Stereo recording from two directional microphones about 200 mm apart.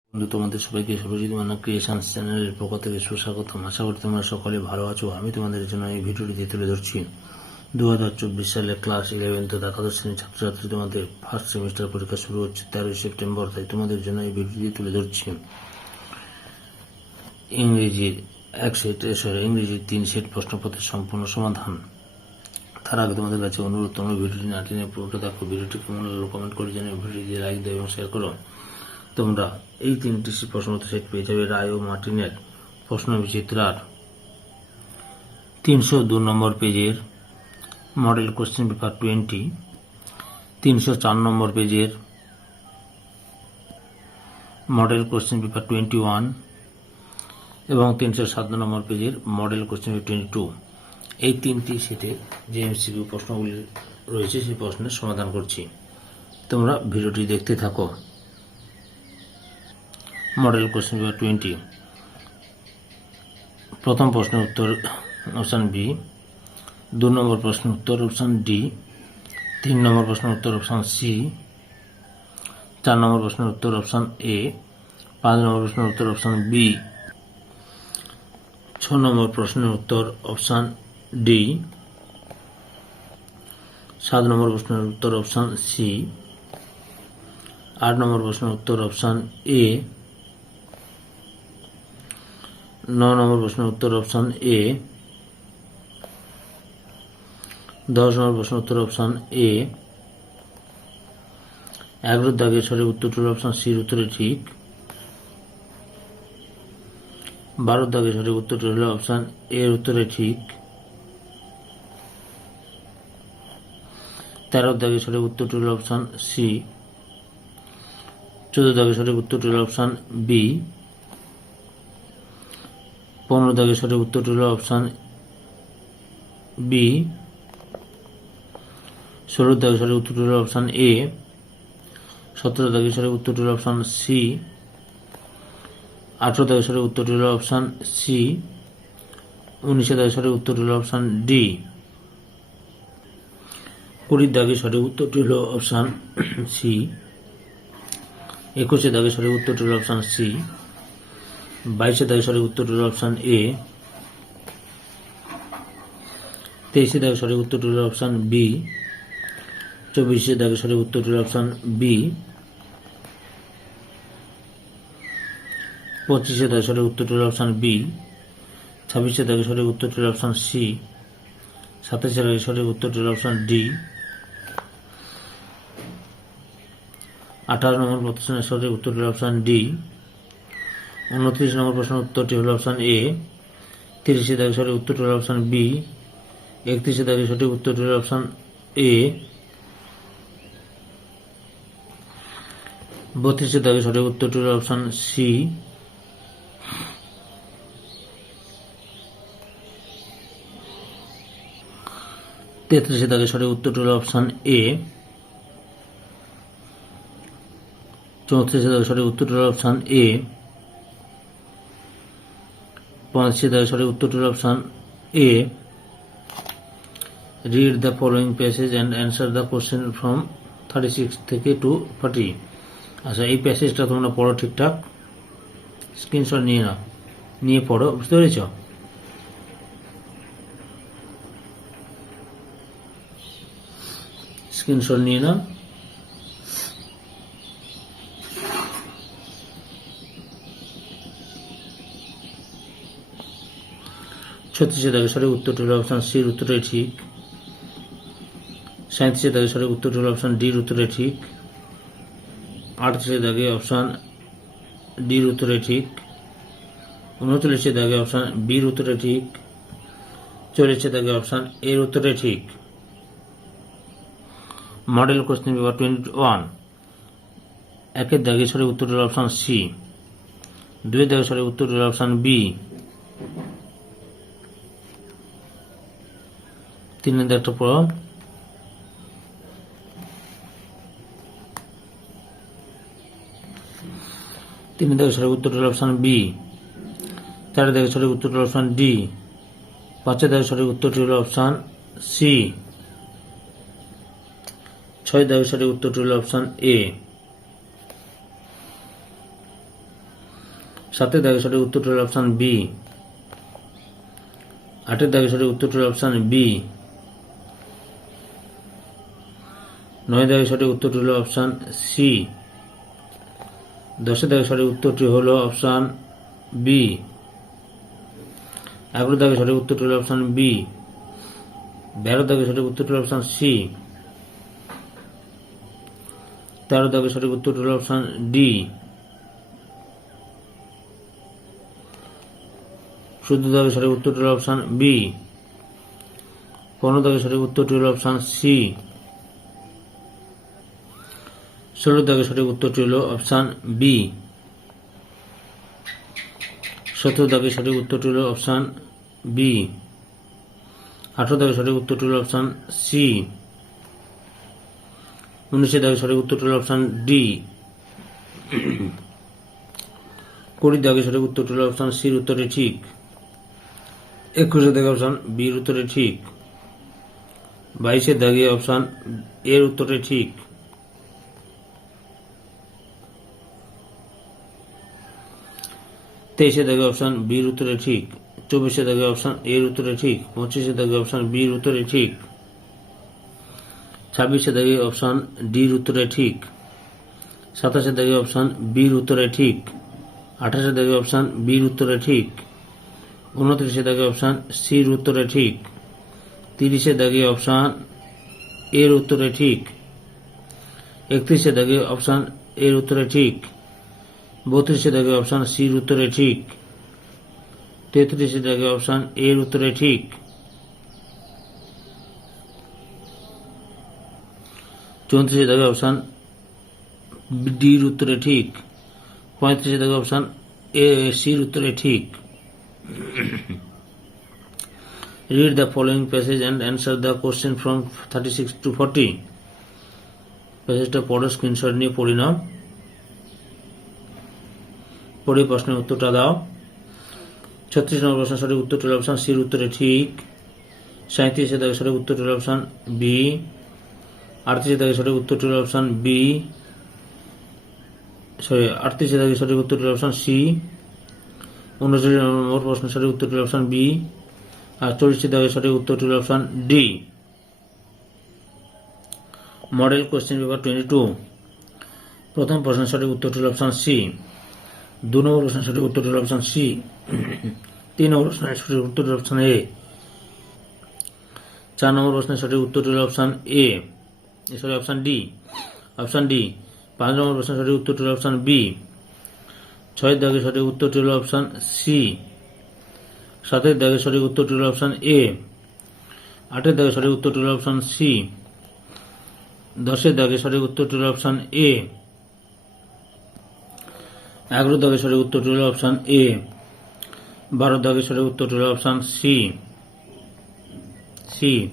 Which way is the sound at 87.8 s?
Centre (ahead or behind).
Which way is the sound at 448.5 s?
5° left (ahead or behind).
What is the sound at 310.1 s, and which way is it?
Speech, 5° left (ahead or behind).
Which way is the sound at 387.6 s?
5° left (ahead or behind).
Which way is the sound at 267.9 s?
5° left (ahead or behind).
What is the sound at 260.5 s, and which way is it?
Speech, 5° left (ahead or behind).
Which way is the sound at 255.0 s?
5° left (ahead or behind).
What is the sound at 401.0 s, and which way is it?
Speech, 5° left (ahead or behind).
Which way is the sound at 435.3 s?
5° left (ahead or behind).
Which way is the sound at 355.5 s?
5° left (ahead or behind).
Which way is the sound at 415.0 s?
5° left (ahead or behind).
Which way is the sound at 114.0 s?
10° left (ahead or behind).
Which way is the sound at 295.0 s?
10° left (ahead or behind).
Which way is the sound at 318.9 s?
5° left (ahead or behind).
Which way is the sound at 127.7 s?
15° left (ahead or behind).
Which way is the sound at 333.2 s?
10° left (ahead or behind).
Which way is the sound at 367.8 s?
5° left (ahead or behind).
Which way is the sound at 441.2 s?
5° left (ahead or behind).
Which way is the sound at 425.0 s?
5° left (ahead or behind).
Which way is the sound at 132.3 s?
5° left (ahead or behind).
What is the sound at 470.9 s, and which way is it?
A man's voice, 5° left (ahead or behind).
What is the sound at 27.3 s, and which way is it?
Speech, 5° left (ahead or behind).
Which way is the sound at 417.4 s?
5° left (ahead or behind).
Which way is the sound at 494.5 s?
5° left (ahead or behind).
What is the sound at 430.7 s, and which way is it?
Speech, 5° left (ahead or behind).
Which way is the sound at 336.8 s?
5° left (ahead or behind).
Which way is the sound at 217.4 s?
5° left (ahead or behind).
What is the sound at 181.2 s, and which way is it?
A man's voice, 5° left (ahead or behind).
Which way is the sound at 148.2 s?
5° left (ahead or behind).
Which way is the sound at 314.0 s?
5° left (ahead or behind).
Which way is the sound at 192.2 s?
10° left (ahead or behind).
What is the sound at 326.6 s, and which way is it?
Speech, 5° left (ahead or behind).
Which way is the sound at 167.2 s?
5° left (ahead or behind).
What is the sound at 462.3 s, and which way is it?
A man's voice, 5° left (ahead or behind).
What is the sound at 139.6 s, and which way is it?
Speech, 5° left (ahead or behind).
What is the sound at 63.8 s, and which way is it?
Speech, 5° left (ahead or behind).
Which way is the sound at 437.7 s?
5° left (ahead or behind).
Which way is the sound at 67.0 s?
5° left (ahead or behind).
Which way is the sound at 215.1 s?
5° left (ahead or behind).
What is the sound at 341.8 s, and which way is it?
Speech, 5° left (ahead or behind).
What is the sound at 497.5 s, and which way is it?
Speech, 5° left (ahead or behind).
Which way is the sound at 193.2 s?
10° left (ahead or behind).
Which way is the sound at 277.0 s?
5° left (ahead or behind).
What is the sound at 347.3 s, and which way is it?
Speech, 5° left (ahead or behind).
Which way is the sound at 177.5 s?
5° left (ahead or behind).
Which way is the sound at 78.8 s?
5° left (ahead or behind).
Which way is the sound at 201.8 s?
5° left (ahead or behind).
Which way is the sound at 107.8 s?
5° left (ahead or behind).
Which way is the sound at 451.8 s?
5° left (ahead or behind).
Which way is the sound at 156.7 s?
5° left (ahead or behind).